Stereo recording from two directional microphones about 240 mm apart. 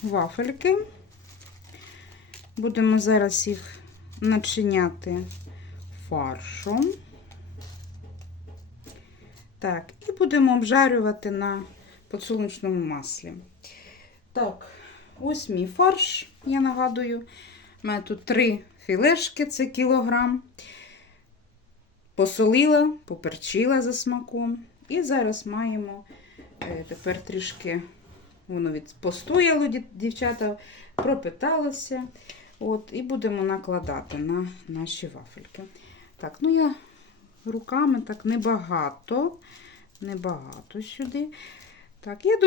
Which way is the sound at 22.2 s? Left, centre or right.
Left.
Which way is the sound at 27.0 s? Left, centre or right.
Left.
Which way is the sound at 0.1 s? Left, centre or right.
Left.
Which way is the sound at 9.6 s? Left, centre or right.
Left.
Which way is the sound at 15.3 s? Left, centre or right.
Left.